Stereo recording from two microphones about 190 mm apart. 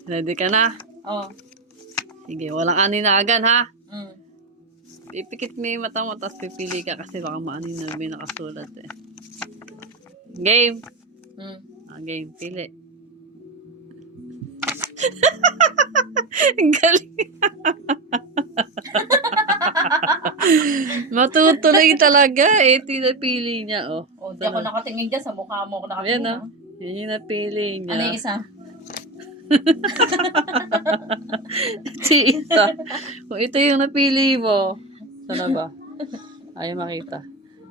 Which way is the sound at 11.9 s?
40° right (ahead or behind).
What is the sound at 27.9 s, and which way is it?
Speech, 20° right (ahead or behind).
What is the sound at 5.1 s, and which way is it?
Speech, 40° right (ahead or behind).